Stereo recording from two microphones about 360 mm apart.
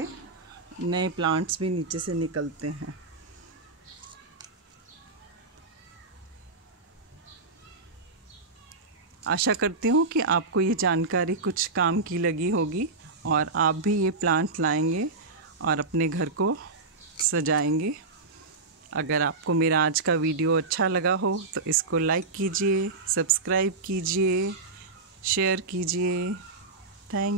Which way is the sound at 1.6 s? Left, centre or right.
Right.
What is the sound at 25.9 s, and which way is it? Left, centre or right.
Speech, right.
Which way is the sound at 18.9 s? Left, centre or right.
Right.